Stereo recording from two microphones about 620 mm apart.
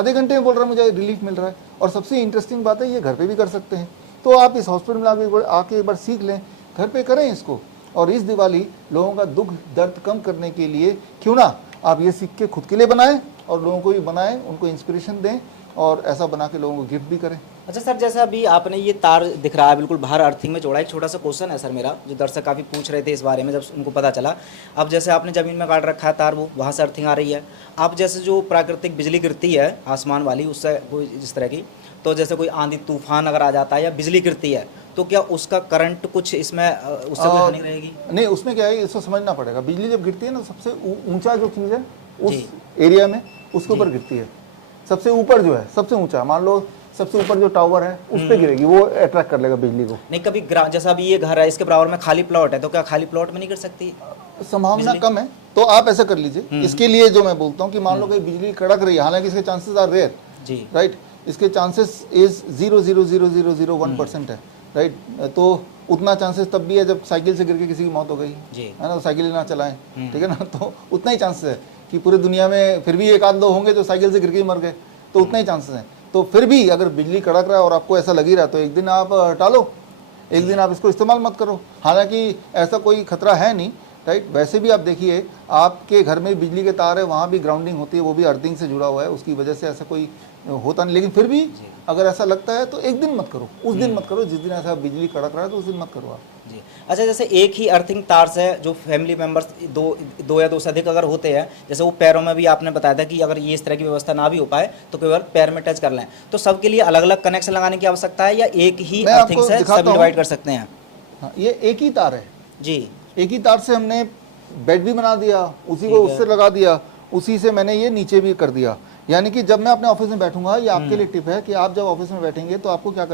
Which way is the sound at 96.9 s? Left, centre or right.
Left.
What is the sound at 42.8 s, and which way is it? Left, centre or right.
A man's voice, right.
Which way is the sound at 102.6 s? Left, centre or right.
Left.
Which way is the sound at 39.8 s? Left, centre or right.
Right.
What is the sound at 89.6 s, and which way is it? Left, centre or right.
Speech, right.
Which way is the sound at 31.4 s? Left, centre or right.
Left.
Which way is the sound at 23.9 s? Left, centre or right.
Left.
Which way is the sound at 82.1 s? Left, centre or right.
Right.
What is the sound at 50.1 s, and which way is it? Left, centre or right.
Speech, left.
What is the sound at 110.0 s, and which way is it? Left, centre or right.
Speech, left.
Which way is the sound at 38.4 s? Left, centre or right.
Right.